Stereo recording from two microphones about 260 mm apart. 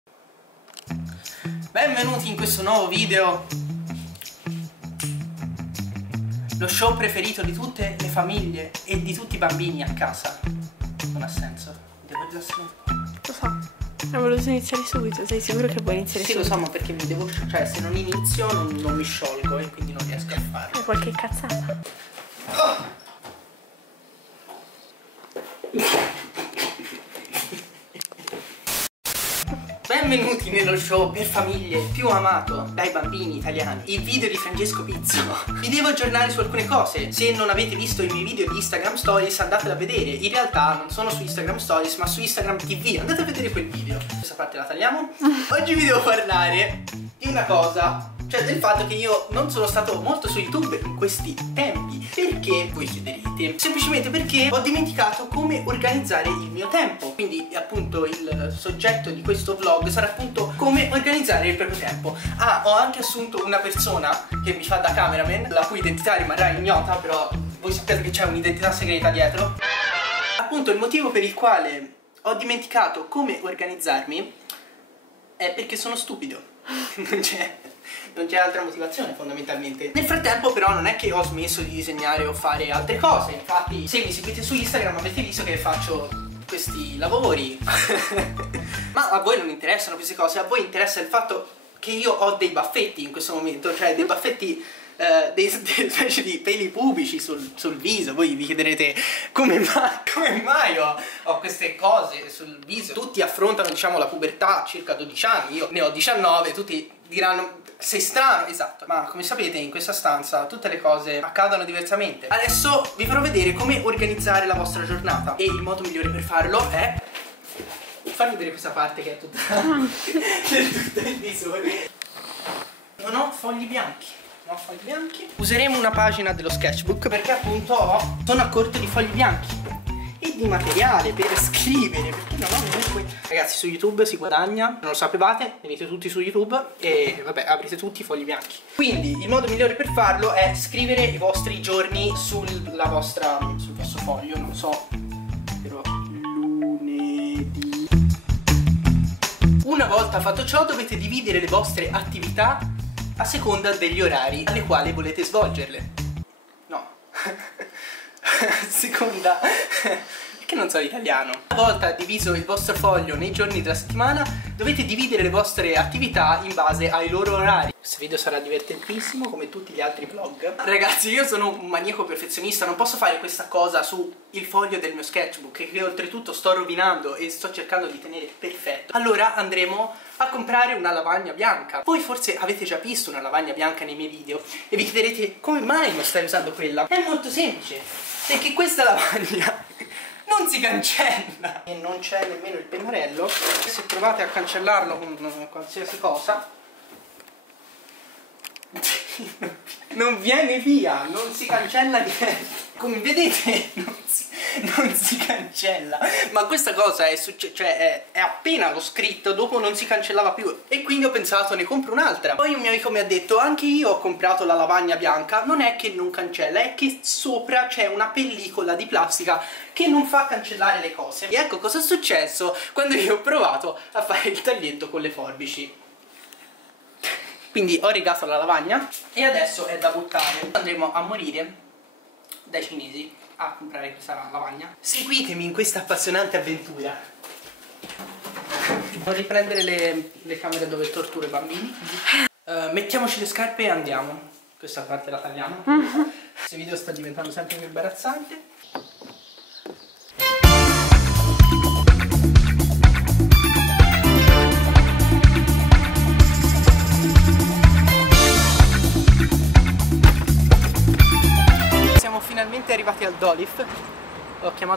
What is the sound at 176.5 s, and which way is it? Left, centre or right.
Speech, centre.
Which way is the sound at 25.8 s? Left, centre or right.
Centre.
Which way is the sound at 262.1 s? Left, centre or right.
Centre.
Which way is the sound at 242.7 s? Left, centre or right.
Centre.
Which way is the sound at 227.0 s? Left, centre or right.
Centre.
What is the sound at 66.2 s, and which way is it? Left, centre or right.
Speech, centre.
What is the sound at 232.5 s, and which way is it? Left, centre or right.
Speech, centre.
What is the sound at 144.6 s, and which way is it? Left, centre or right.
Speech, centre.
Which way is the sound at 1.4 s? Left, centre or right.
Centre.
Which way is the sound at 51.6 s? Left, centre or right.
Centre.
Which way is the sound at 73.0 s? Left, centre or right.
Right.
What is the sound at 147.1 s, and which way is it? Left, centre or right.
Music, centre.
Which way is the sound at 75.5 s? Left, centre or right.
Centre.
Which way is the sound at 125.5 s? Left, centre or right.
Centre.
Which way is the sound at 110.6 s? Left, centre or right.
Centre.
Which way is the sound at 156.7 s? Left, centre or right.
Centre.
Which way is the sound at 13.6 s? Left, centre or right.
Centre.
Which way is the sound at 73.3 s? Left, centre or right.
Centre.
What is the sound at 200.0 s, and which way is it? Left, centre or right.
Speech, centre.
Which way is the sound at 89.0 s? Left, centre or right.
Centre.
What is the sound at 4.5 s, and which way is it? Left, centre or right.
Music, centre.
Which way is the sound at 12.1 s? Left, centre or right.
Centre.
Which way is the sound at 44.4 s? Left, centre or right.
Centre.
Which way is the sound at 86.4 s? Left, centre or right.
Centre.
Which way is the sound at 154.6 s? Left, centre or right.
Centre.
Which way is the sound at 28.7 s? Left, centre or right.
Centre.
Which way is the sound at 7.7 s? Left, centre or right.
Centre.